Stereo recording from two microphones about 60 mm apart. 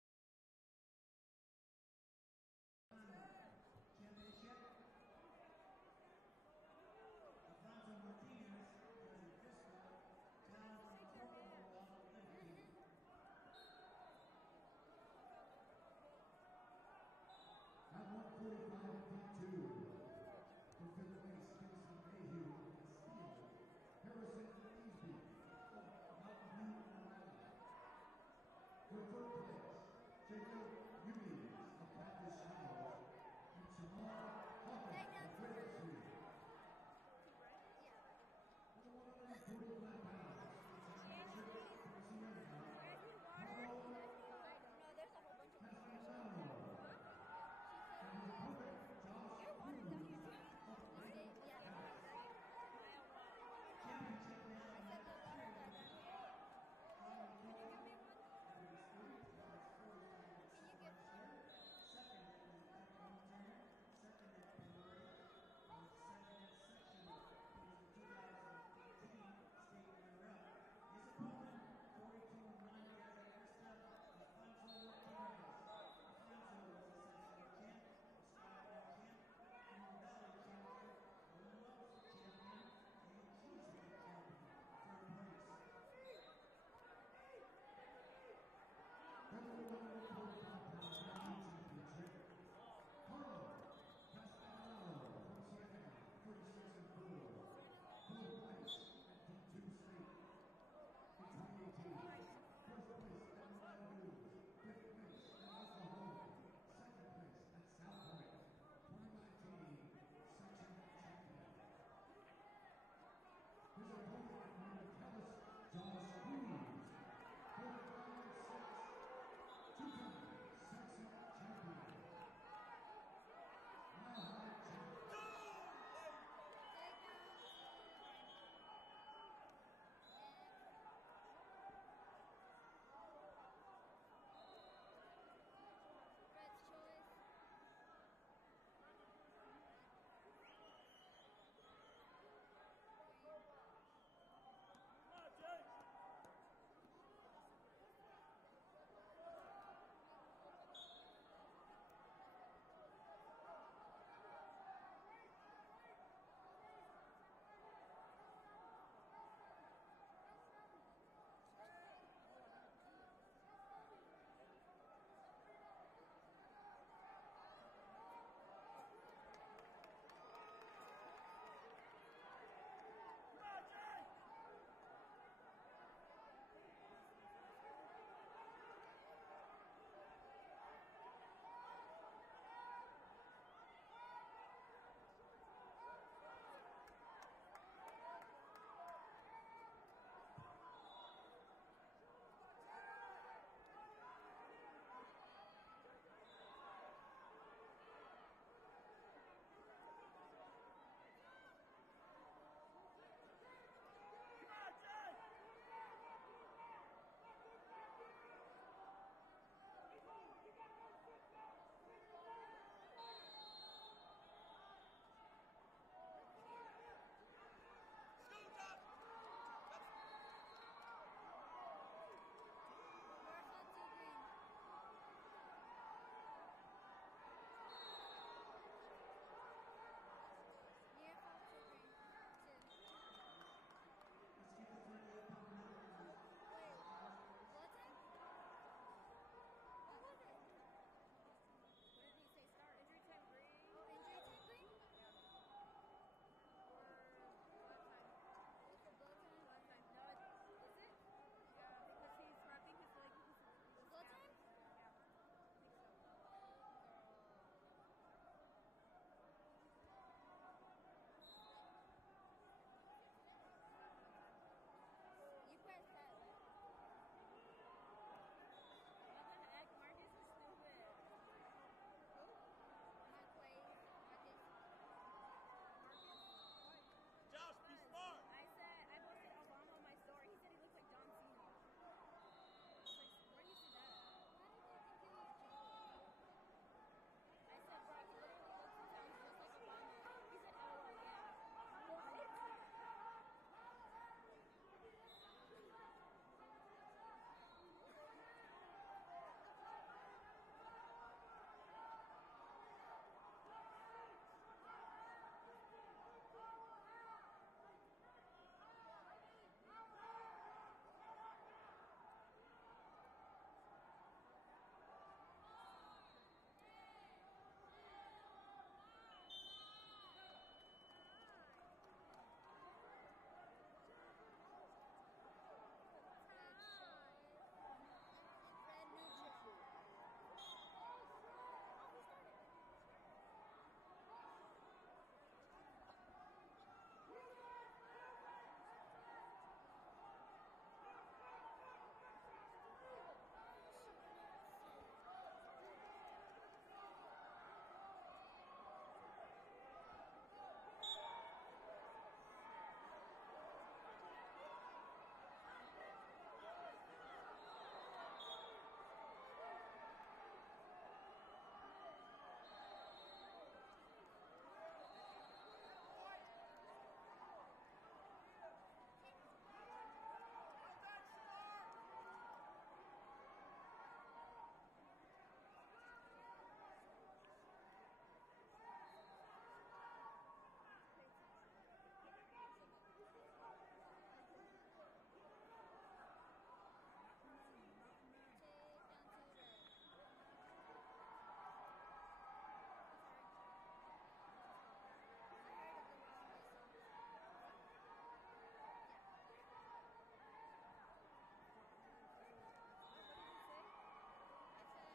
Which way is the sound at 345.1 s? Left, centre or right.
Right.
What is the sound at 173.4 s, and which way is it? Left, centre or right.
Crowd, right.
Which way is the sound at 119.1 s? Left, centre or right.
Centre.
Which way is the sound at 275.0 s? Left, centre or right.
Right.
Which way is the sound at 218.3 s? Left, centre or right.
Centre.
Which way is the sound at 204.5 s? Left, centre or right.
Right.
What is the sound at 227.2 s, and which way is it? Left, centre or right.
Basketball bounce, left.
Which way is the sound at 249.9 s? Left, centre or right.
Right.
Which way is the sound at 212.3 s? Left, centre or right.
Centre.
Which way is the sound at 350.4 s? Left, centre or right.
Right.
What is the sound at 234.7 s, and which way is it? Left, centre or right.
Music, centre.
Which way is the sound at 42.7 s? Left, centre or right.
Right.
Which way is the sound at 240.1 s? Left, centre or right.
Centre.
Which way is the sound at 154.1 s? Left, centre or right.
Right.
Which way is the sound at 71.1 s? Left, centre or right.
Centre.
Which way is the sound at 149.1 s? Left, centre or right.
Right.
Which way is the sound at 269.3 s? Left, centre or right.
Right.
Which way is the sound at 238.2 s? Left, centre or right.
Left.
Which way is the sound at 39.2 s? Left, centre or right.
Centre.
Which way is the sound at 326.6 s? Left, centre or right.
Left.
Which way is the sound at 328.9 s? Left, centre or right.
Left.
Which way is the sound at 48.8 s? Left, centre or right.
Centre.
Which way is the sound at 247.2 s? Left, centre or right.
Left.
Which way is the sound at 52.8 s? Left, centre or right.
Right.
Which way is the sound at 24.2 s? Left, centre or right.
Centre.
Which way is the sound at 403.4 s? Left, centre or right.
Left.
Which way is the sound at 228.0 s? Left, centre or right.
Left.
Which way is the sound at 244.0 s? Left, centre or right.
Left.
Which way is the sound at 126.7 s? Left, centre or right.
Centre.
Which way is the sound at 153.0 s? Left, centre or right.
Left.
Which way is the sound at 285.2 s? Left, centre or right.
Centre.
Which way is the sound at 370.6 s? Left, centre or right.
Right.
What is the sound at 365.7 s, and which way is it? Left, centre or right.
Basketball bounce, right.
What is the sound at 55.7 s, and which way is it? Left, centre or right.
Basketball bounce, centre.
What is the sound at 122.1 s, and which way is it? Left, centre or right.
Run, right.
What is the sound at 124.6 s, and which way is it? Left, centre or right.
Music, centre.